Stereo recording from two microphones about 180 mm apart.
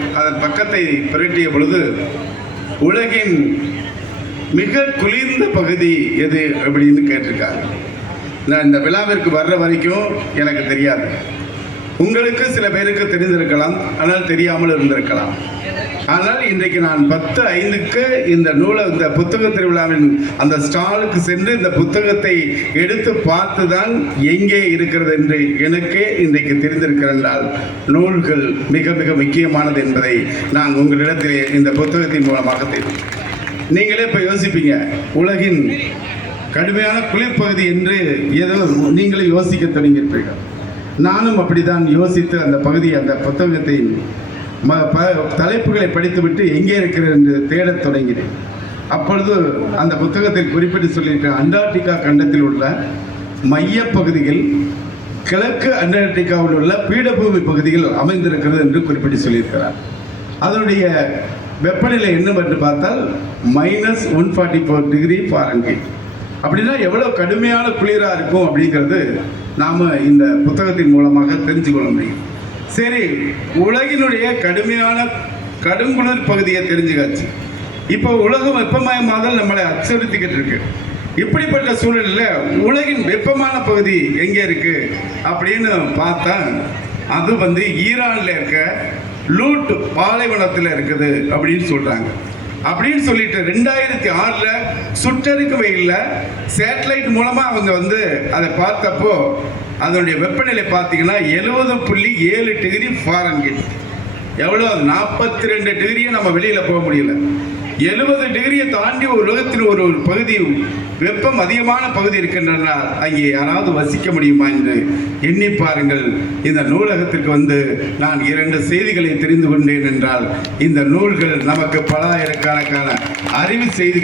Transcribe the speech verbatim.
அதன் பக்கத்தை புரட்டிய பொழுது உலகின் மிக குளிர்ந்த பகுதி எது அப்படின்னு கேட்டிருக்காங்க. நான் இந்த விழாவிற்கு வர்ற வரைக்கும் எனக்கு தெரியாது. உங்களுக்கு சில பேருக்கு தெரிந்திருக்கலாம், ஆனால் தெரியாமல் இருந்திருக்கலாம். ஆனால் இன்றைக்கு நான் பத்து ஐந்துக்கு இந்த நூலை இந்த புத்தக திருவிழாவின் அந்த ஸ்டாலுக்கு சென்று இந்த புத்தகத்தை எடுத்து பார்த்து தான் எங்கே இருக்கிறது என்று எனக்கே இன்றைக்கு தெரிந்திருக்கிறதால் நூல்கள் மிக மிக முக்கியமானது என்பதை நான் உங்களிடத்திலே இந்த புத்தகத்தின் மூலமாக தெரியும். நீங்களே இப்போ யோசிப்பீங்க, உலகின் கடுமையான குளிர்பகுதி என்று ஏதோ நீங்களே யோசிக்க தொடங்கியிருப்பீர்கள். நானும் அப்படித்தான் யோசித்து அந்த பகுதி அந்த புத்தகத்தை ம ப தலைப்புகளை படித்துவிட்டு எங்கே இருக்கிறது என்று தேடத் தொடங்கினேன். அப்பொழுது அந்த புத்தகத்தில் குறிப்பிட்டு சொல்லியிருக்கேன், அண்டார்டிகா கண்டத்தில் உள்ள மையப்பகுதியில் கிழக்கு அண்டார்டிகாவில் உள்ள பீடபூமி பகுதிகள் அமைந்திருக்கிறது என்று குறிப்பிட்டு சொல்லியிருக்கிறார். அதனுடைய வெப்பநிலை என்னவென்று பார்த்தால் minus one forty four degree Fahrenheit. அப்படின்னா எவ்வளோ கடுமையான குளிராக இருக்கும் அப்படிங்கிறது நாம் இந்த புத்தகத்தின் மூலமாக தெரிஞ்சு கொள்ள முடியும். சரி, உலகினுடைய கடுமையான கடுங்குளிர் பகுதியை தெரிஞ்சுக்காச்சு. இப்போ உலகம் வெப்பமயமாதல் நம்மளை அச்சுறுத்திக்கிட்டு இருக்கு. இப்படிப்பட்ட சூழலில் உலகின் வெப்பமான பகுதி எங்கே இருக்குது அப்படின்னு பார்த்தா அது வந்து ஈரானில் இருக்க லூட் பாலைவனத்தில் இருக்குது அப்படின்னு சொல்கிறாங்க. அப்படின்னு சொல்லிட்டு ரெண்டாயிரத்தி ஆறில் சுற்றறிக்கை வெயிலில் சேட்டலைட் மூலமாக அவங்க வந்து அதை பார்த்தப்போ அதனுடைய வெப்பநிலை பார்த்தீங்கன்னா எழுபது புள்ளி ஏழு டிகிரி ஃபாரன்ஹீட். எவ்வளோ? நாற்பத்தி ரெண்டு டிகிரியை நம்ம வெளியில் போக முடியல. எழுபது டிகிரியை தாண்டி ஒரு உலகத்தில் ஒரு ஒரு பகுதி வெப்பம் அதிகமான பகுதி இருக்கின்றனால் அங்கே யாராவது வசிக்க முடியுமா என்று எண்ணி பாருங்கள். இந்த நூலகத்திற்கு வந்து நான் இரண்டு செய்திகளை தெரிந்து கொண்டேன் என்றால் இந்த நூல்கள் நமக்கு பல ஆயிரக்கணக்கான அறிவு செய்திகள்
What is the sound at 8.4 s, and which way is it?
A man's voice, 75° left (ahead or behind).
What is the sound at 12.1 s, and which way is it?
A man's voice, 80° left.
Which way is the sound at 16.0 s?
80° left.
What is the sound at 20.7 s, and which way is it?
A man's voice, 80° left.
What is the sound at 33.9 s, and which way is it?
A man's voice, 80° left.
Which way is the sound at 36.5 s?
80° left.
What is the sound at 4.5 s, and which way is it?
A man's voice, 90° left.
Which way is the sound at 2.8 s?
90° left.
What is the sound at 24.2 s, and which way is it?
A man's voice, 90° left.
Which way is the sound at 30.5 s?
65° left (ahead or behind).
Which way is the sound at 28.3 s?
80° left.